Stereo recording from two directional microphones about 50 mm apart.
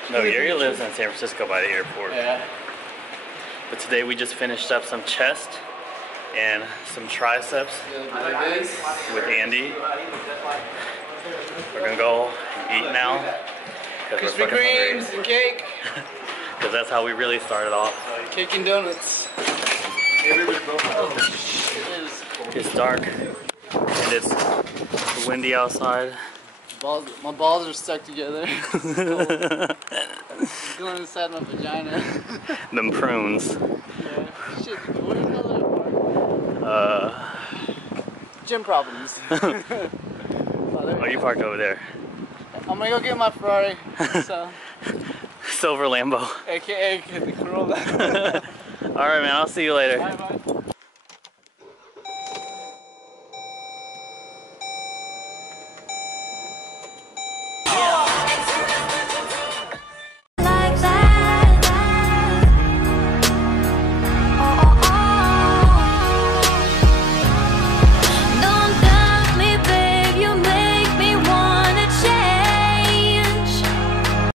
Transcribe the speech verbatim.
No, Yuri lives in San Francisco by the airport. Yeah. But today we just finished up some chest and some triceps with Andy. We're gonna go eat now. Krispy Kremes and cake. Because that's how we really started off. Cake and donuts. Oh, it's dark and it's windy outside. Balls, my balls are stuck together. It's going inside my vagina. Them prunes. Yeah. Shit, what is that? Uh. Gym problems. Oh, you parked over there. I'm gonna go get my Ferrari. So. Silver Lambo. A K A the Corolla. Alright, man, I'll see you later. Bye, bye.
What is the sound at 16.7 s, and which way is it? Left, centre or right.
Speech, centre.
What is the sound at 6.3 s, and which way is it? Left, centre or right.
Speech, centre.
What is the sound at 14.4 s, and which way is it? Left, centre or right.
A man's voice, centre.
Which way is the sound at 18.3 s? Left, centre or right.
Right.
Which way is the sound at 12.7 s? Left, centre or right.
Centre.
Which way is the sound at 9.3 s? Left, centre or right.
Centre.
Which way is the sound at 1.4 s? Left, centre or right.
Centre.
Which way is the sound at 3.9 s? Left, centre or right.
Centre.